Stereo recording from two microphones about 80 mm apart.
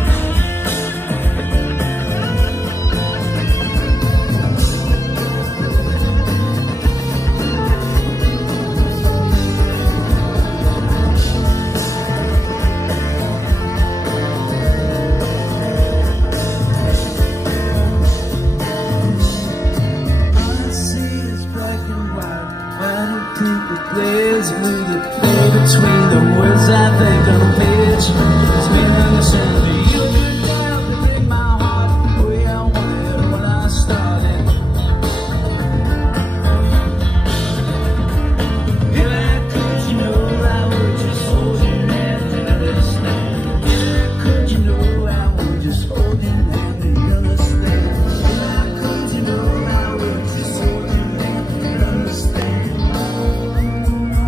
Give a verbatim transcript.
There's a move that play between the words I think on a page. It's been understanding you could down to break my heart the way I wanted when I started. If I could, you know, I would just hold your hand and understand. If I could, you know, I would just hold your hand and understand. If I could, you know, I would just hold your hand and understand.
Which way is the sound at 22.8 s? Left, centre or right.
Left.